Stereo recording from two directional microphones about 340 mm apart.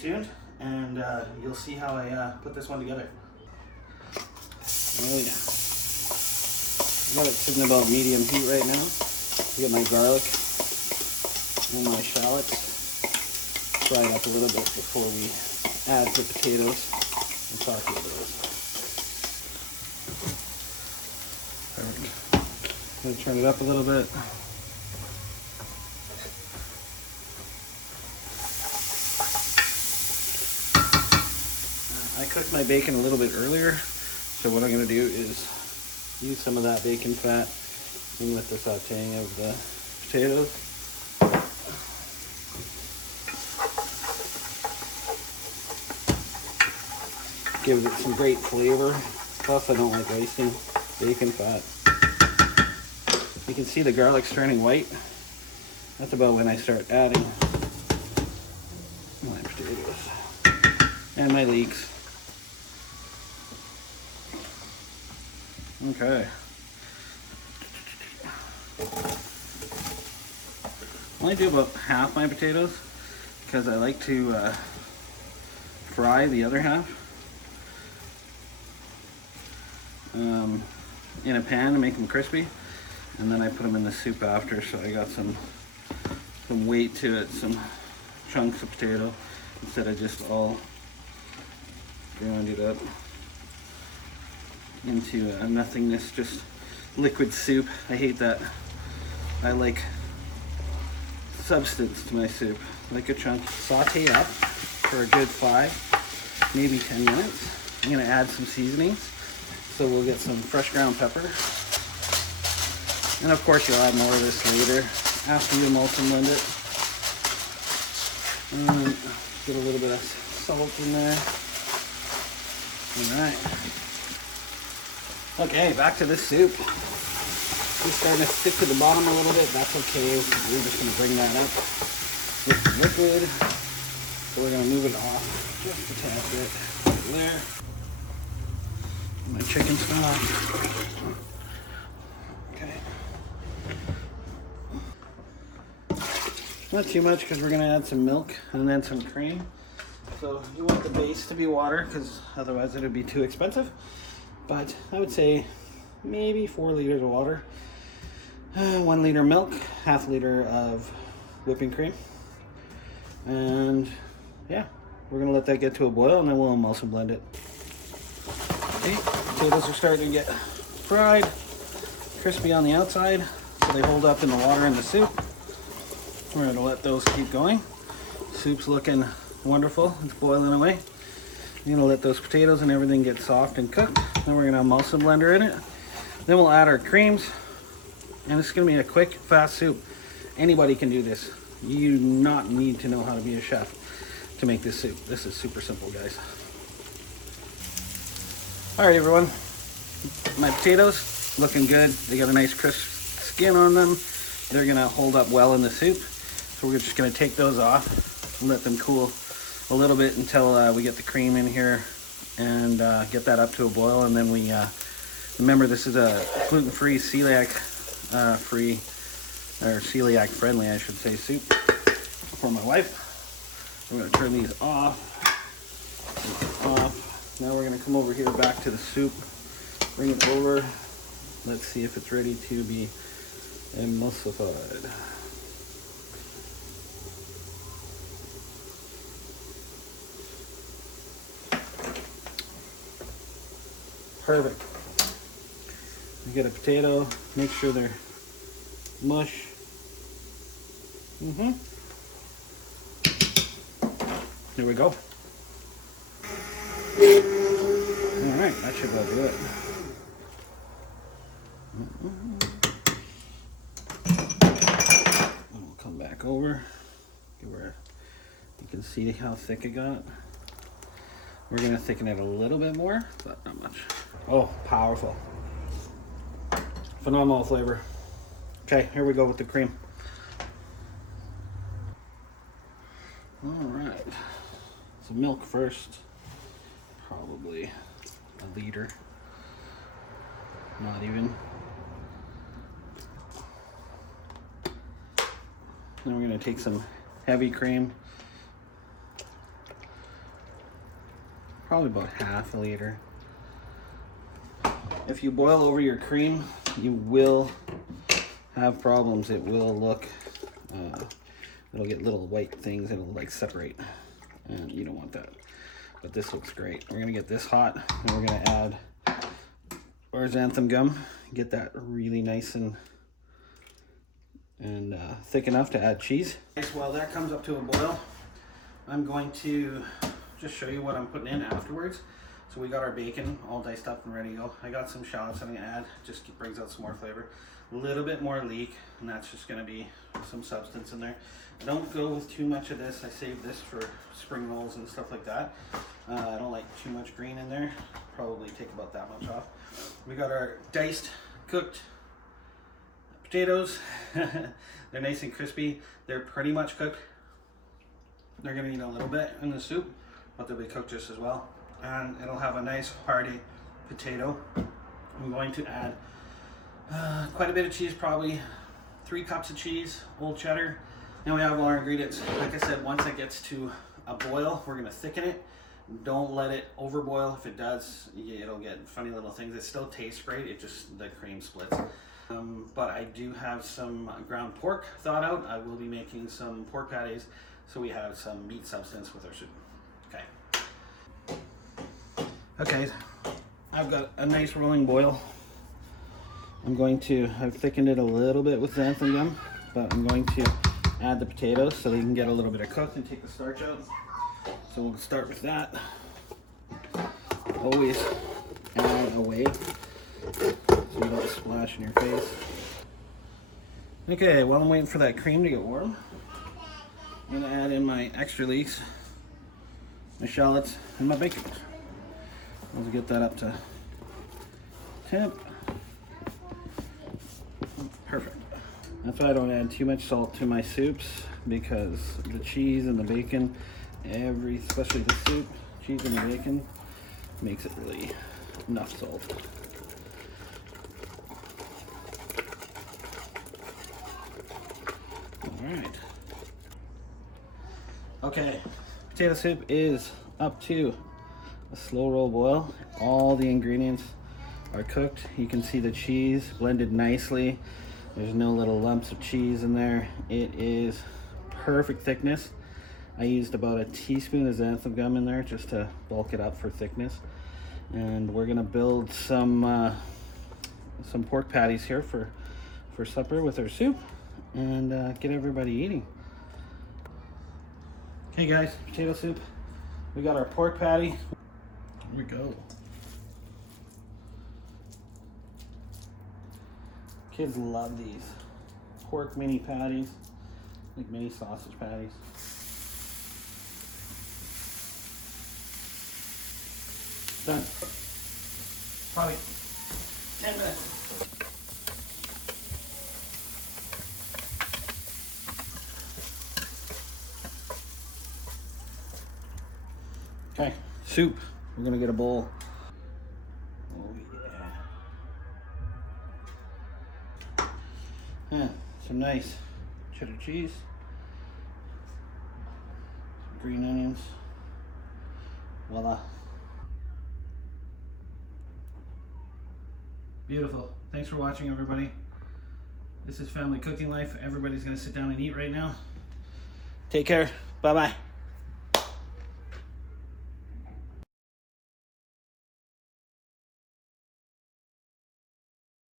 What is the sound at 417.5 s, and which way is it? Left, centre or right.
Speech, left.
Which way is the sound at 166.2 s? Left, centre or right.
Left.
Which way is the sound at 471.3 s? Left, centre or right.
Left.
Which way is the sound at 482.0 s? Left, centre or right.
Left.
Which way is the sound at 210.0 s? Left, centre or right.
Left.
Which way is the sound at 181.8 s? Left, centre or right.
Left.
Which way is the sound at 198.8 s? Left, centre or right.
Centre.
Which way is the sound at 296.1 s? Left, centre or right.
Left.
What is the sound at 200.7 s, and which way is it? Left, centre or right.
Speech, left.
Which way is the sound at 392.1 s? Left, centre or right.
Centre.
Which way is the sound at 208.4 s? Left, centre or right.
Left.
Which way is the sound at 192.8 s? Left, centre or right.
Left.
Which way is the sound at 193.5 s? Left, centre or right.
Left.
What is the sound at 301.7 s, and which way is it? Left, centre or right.
Speech, left.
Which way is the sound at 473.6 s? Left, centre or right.
Left.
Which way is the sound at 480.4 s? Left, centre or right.
Centre.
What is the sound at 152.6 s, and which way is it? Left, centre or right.
Speech, left.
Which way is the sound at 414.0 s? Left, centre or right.
Left.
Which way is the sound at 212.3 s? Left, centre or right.
Left.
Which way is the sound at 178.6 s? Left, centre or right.
Left.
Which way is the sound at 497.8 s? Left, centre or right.
Centre.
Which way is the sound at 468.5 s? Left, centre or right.
Left.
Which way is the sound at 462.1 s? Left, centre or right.
Left.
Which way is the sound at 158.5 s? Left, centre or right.
Left.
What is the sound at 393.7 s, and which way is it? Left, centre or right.
Speech, left.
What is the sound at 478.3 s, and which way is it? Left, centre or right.
Speech, left.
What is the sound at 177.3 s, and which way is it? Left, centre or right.
Speech, left.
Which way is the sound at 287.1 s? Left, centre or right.
Left.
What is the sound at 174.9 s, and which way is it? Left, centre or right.
Speech, left.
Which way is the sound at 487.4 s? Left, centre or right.
Centre.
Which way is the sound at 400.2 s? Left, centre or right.
Centre.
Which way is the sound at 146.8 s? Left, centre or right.
Left.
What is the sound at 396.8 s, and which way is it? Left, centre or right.
Speech, left.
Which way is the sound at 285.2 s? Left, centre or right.
Left.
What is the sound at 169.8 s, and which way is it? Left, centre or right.
Speech, centre.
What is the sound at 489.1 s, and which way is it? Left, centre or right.
Speech, centre.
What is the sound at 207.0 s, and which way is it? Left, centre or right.
Speech, left.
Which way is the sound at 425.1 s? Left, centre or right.
Left.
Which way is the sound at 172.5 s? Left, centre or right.
Left.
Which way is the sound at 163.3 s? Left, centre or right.
Left.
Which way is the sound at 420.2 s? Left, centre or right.
Left.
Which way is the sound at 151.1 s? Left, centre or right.
Centre.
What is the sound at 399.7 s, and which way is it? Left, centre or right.
Speech, left.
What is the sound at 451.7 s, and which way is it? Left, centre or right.
Speech, left.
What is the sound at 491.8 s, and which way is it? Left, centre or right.
Speech, centre.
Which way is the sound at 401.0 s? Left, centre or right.
Left.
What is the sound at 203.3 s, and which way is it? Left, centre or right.
Frying, left.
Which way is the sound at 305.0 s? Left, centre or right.
Left.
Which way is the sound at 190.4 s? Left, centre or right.
Left.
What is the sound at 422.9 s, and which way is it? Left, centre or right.
Speech, left.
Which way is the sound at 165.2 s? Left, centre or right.
Left.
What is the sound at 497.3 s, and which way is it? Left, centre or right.
Frying, centre.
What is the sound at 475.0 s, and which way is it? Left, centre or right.
Speech, left.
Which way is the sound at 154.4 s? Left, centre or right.
Left.